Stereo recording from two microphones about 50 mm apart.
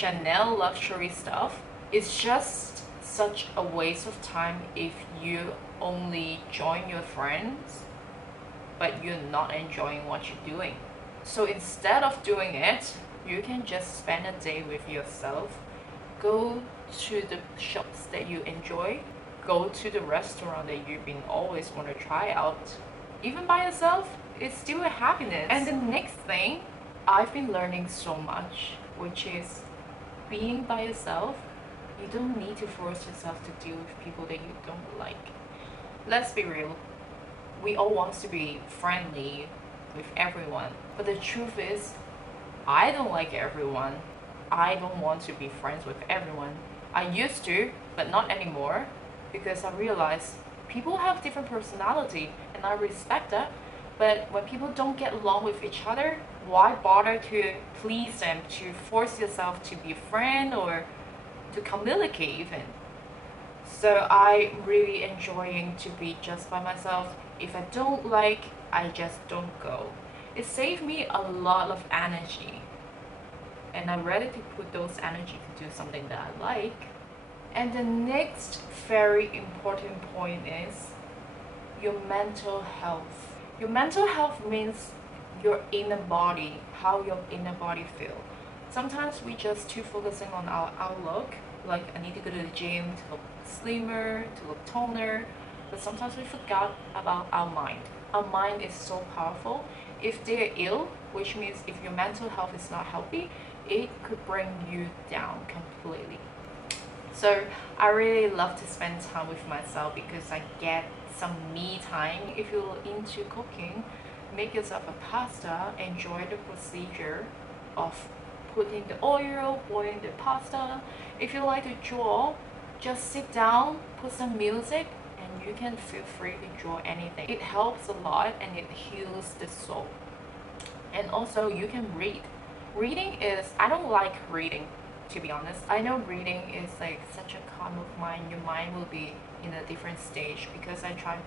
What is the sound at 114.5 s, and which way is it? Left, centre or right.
A woman's voice, centre.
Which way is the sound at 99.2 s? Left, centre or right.
Centre.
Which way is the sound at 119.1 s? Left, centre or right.
Centre.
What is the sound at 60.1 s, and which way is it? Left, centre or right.
A woman's voice, centre.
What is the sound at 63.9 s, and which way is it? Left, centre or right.
A woman's voice, centre.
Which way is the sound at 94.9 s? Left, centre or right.
Centre.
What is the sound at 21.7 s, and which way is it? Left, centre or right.
Speech, centre.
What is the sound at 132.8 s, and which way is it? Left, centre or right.
A woman's voice, centre.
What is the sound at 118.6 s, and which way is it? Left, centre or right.
Speech, left.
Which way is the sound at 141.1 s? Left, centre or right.
Centre.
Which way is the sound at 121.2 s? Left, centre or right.
Centre.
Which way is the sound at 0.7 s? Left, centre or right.
Centre.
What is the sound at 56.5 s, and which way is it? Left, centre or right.
Speech, centre.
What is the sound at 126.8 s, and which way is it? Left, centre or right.
A woman's voice, centre.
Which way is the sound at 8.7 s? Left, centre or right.
Centre.